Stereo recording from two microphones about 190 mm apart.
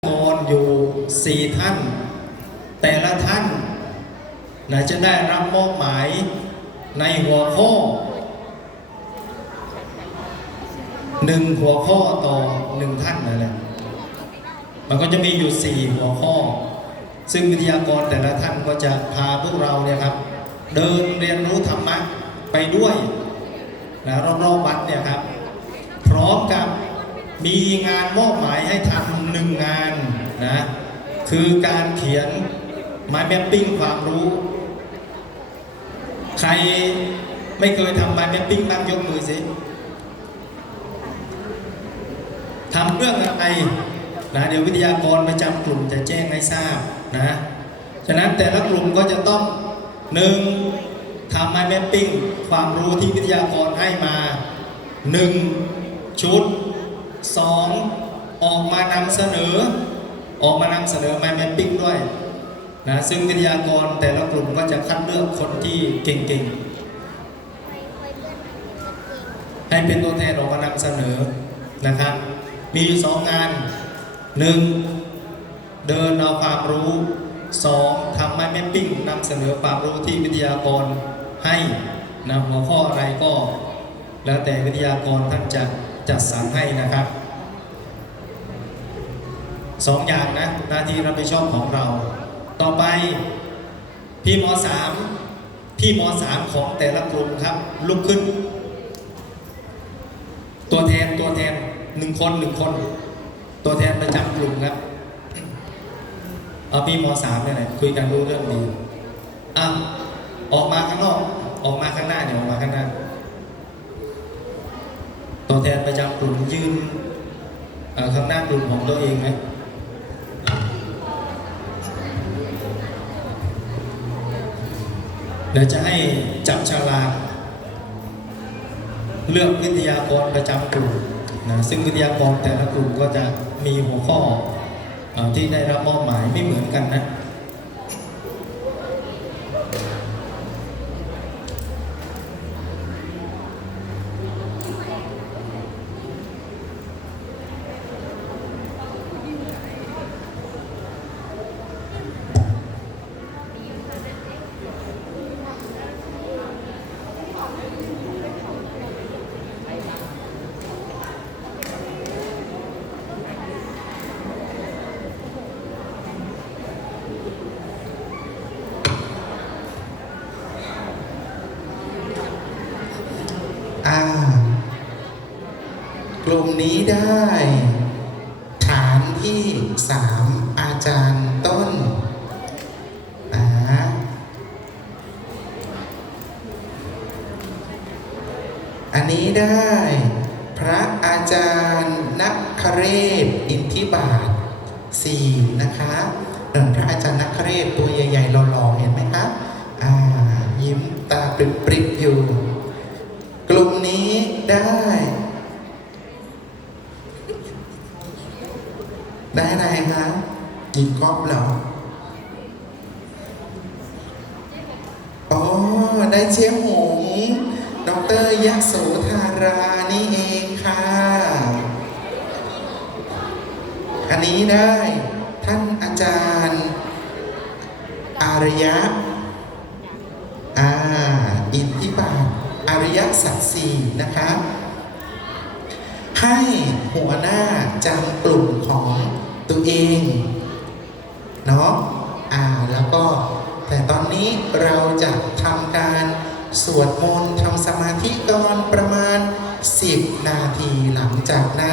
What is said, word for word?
พรอยู่สี่ท่านแต่ละท่านนะจะได้รับมอบหมายในหัวข้อหนึ่งหัวข้อต่อหนึ่งท่านนั่นแหละมันก็จะมีอยู่สี่หัวข้อซึ่งวิทยากรแต่ละท่านก็จะพาพวกเราเนี่ยครับเดินเรียนรู้ธรรมะไปด้วยนะรอบๆวัดเนี่ยครับพร้อมกับมีงานมอบหมายให้ทำหนึ่งงานนะคือการเขียนไม้แมปปิ้งความรู้ใครไม่เคยทำไม้แมปปิ้งบ้างยกมือสิทำเรื่องอะไรนะเดี๋ยววิทยากรประจำกลุ่มจะแจ้งให้ทราบนะฉะนั้นแต่ละกลุ่มก็จะต้องหนึ่งทำไม้แมปปิ้งความรู้ที่วิทยากรให้มาหนึ่งชุดสองออกมานำเสนอออกมานำเสนอไม้แมปปิ้งด้วยนะซึ่งวิทยากรแต่ละกลุ่มก็จะคัดเลือกคนที่เก่งๆให้เป็นตัวแทนออกมานำเสนอนะครับมีสองงานหนึ่งเดินเอาความรู้สองทำไม้แมปปิ้งนำเสนอความรู้ที่วิทยากรให้นะหัวข้ออะไรก็แล้วแต่วิทยากรท่านจะจัดสรรให้นะครับสองอย่างนะหน้าที่รับผิดชอบของเราต่อไปพี่ม.สามพี่ม.สามของแต่ละกลุ่มครับลุกขึ้นตัวแทนตัวแทนหนึ่งคนหนึ่งคนตัวแทนประจำกลุ่มครับเอาพี่ม.สามเนี่ยนะคุยกันรู้เรื่องดีอ่ะออกมาข้างนอกออกมาข้างหน้าเนี่ยออกมาข้างหน้าตัวแทนประจำกลุ่มยืนข้างหน้ากลุ่มของตัวเองไหมเดี๋ยวจะให้จับฉลากเลือกวิทยากรประจำกลุ่มนะซึ่งวิทยากรแต่ละกลุ่มก็จะมีหัวข้อที่ได้รับมอบหมายไม่เหมือนกันนะกลุ่มนี้ได้ฐานที่สามอาจารย์ต้นนะอันนี้ได้พระอาจารย์นักคเรศอินทิบาทสี่นะคะเดินพระอาจารย์นักคเรศตัวใหญ่ๆหล่อๆเห็นไหมคะอ่ายิ้มตาปริบๆอยู่กลุ่มนี้ได้ได้อะไรคะยิงกอล์ฟเหรออ๋อได้เชี่ยหงดร.ยโสธารานี่เองค่ะอันนี้ได้ท่านอาจารย์อารยะอ่าอินทิบาทอารยสัตว์สี่นะคะให้หัวหน้าจำกลุ่มของตัวเองเนาะอ่าแล้วก็แต่ตอนนี้เราจะทำการสวดมนต์ทำสมาธิก่อนประมาณสิบนาทีหลังจากนั้น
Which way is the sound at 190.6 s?
70° left (ahead or behind).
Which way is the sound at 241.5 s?
70° left (ahead or behind).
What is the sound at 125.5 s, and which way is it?
A man's voice, 70° left (ahead or behind).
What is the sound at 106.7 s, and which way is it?
A man's voice, 70° left (ahead or behind).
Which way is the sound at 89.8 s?
70° left (ahead or behind).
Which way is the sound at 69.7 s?
70° left (ahead or behind).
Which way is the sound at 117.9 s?
70° left (ahead or behind).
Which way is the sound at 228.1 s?
70° left (ahead or behind).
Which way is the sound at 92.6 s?
70° left (ahead or behind).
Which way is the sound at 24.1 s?
70° left (ahead or behind).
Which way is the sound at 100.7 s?
70° left (ahead or behind).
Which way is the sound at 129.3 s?
70° left (ahead or behind).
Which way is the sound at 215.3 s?
70° left (ahead or behind).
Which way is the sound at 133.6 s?
70° left (ahead or behind).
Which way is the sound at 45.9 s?
70° left (ahead or behind).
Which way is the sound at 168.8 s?
70° left (ahead or behind).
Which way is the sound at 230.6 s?
70° left (ahead or behind).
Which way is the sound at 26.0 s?
70° left (ahead or behind).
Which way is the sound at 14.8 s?
70° left (ahead or behind).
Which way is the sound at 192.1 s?
70° left (ahead or behind).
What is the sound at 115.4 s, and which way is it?
A man's voice, 70° left (ahead or behind).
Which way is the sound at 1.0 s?
70° left (ahead or behind).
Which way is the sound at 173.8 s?
70° left (ahead or behind).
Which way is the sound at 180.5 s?
70° left (ahead or behind).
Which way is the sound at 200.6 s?
70° left (ahead or behind).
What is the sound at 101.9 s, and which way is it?
A man's voice, 70° left (ahead or behind).